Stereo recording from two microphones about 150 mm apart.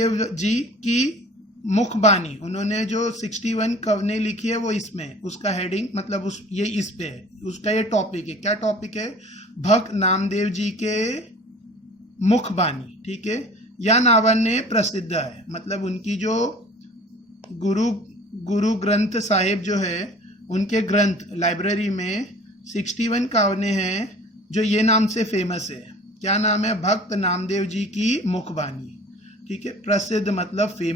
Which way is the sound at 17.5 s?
50° left (ahead or behind).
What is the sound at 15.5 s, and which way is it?
A man's voice, 45° left (ahead or behind).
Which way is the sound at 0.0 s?
50° left (ahead or behind).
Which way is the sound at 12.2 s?
45° left (ahead or behind).